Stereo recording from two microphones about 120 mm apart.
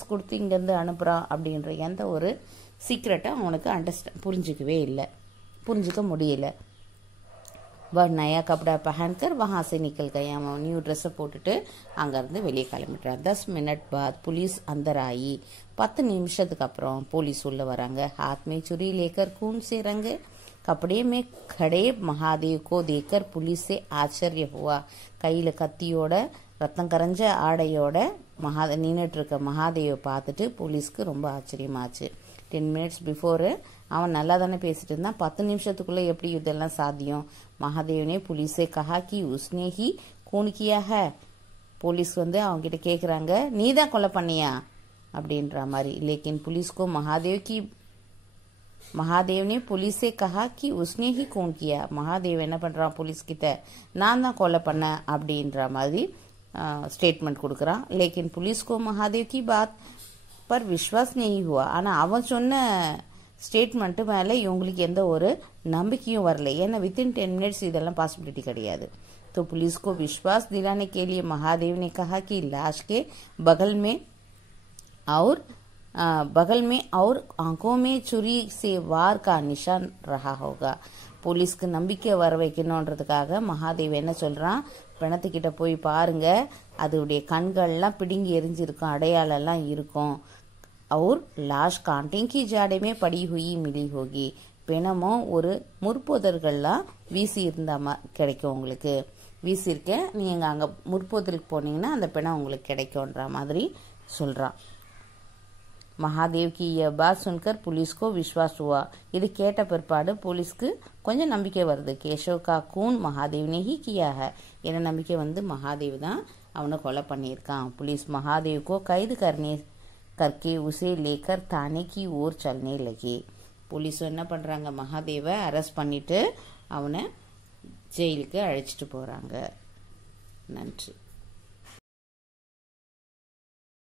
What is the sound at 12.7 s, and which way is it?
A woman's voice, 65° right (ahead or behind).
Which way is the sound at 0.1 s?
25° right (ahead or behind).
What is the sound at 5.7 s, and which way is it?
A woman's voice, 30° right (ahead or behind).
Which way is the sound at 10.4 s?
25° right (ahead or behind).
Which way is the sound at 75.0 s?
25° right (ahead or behind).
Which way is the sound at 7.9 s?
30° right (ahead or behind).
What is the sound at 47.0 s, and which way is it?
Speech, 30° right (ahead or behind).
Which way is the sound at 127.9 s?
55° right (ahead or behind).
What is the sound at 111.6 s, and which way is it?
A woman's voice, 15° right (ahead or behind).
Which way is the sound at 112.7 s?
Centre (ahead or behind).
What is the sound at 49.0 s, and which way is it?
Speech, 30° right (ahead or behind).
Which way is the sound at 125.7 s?
30° right (ahead or behind).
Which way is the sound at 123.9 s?
45° right (ahead or behind).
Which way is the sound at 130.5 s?
40° right (ahead or behind).